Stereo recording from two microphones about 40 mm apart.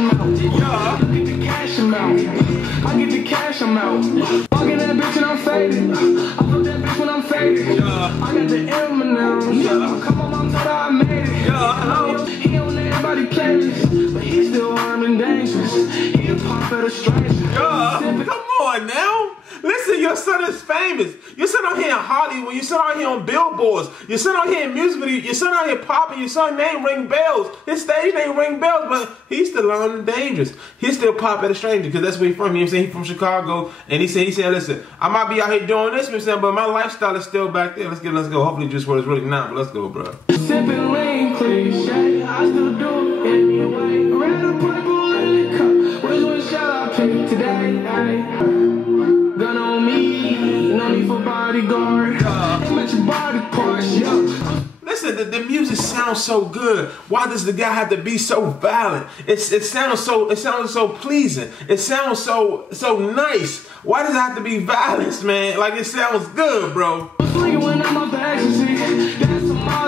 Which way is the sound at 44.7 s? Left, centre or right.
Centre.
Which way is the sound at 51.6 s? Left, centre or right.
Left.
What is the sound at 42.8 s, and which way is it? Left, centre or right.
Music, centre.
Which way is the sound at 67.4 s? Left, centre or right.
Left.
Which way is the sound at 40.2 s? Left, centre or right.
Left.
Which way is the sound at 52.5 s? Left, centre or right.
Left.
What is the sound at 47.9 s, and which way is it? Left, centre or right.
Music, centre.